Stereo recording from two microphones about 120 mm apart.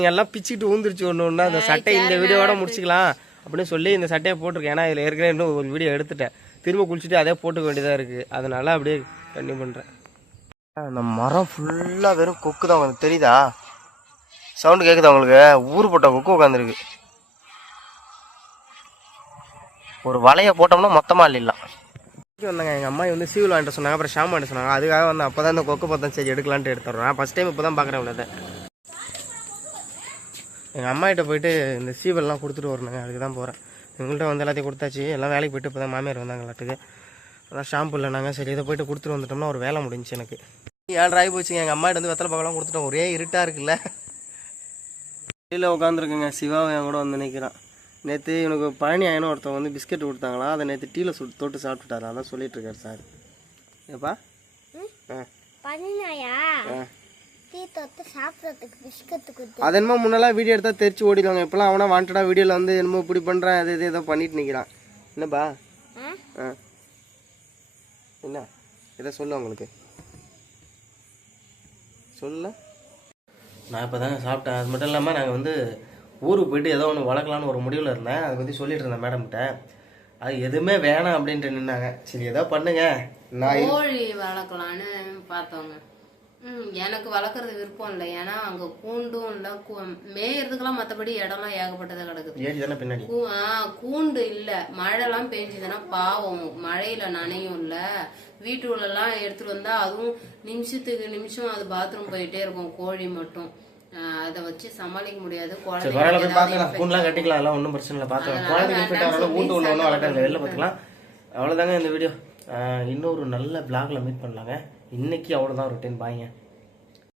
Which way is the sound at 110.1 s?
15° right (ahead or behind).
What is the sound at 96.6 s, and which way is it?
Speech, 35° left (ahead or behind).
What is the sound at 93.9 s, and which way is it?
Speech, 40° left (ahead or behind).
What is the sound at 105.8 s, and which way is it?
Speech, 15° right (ahead or behind).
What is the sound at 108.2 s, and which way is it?
Speech, 35° left (ahead or behind).